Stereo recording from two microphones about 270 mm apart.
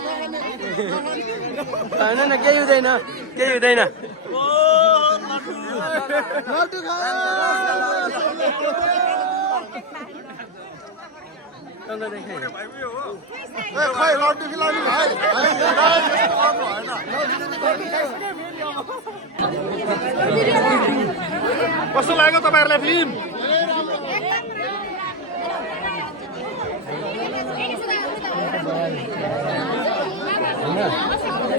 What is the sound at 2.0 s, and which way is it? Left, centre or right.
Speech, centre.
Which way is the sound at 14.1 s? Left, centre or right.
Centre.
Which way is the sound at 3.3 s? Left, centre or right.
Centre.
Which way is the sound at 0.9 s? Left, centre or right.
Right.